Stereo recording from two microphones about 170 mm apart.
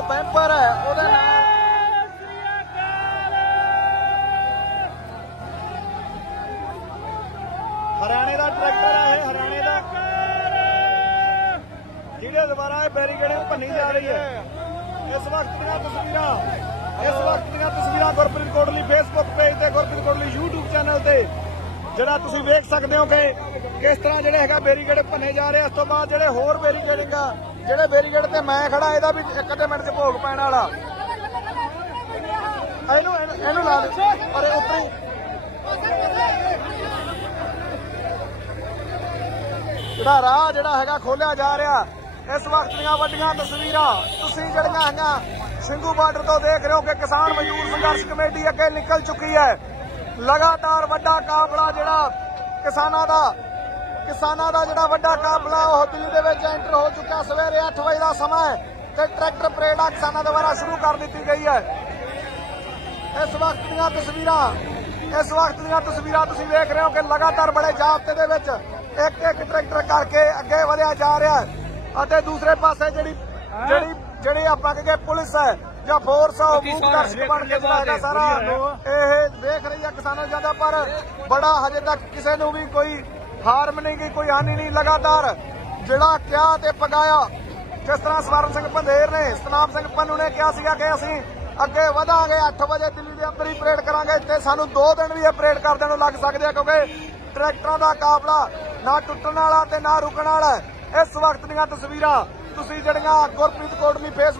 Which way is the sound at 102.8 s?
20° left (ahead or behind).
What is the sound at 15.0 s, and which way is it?
Speech, 45° left (ahead or behind).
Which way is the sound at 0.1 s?
35° left (ahead or behind).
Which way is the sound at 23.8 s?
60° left (ahead or behind).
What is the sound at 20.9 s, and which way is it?
Vehicle, 50° left (ahead or behind).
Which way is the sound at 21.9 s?
45° left (ahead or behind).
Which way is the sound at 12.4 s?
45° left (ahead or behind).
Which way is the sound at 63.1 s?
25° left (ahead or behind).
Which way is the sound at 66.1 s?
Centre (ahead or behind).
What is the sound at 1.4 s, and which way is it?
Music, 90° left.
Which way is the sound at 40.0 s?
25° left (ahead or behind).